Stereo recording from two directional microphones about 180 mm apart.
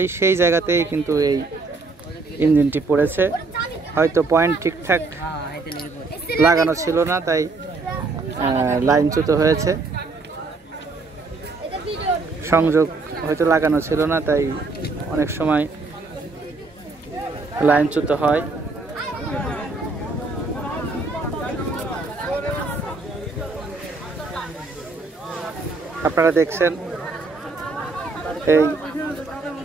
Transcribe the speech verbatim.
সেই জায়গাতেই কিন্তু এই ইঞ্জিনটি পড়েছে, হয়তো পয়েন্ট ঠিকঠাক লাগানো ছিল না, তাই লাইনচ্যুত হয়েছে। সংযোগ হয়তো লাগানো ছিল না, তাই অনেক সময় লাইনচ্যুত হয়। আপনারা দেখছেন এই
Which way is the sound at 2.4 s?
10° right (ahead or behind).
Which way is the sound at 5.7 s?
55° left (ahead or behind).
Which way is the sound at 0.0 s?
15° right (ahead or behind).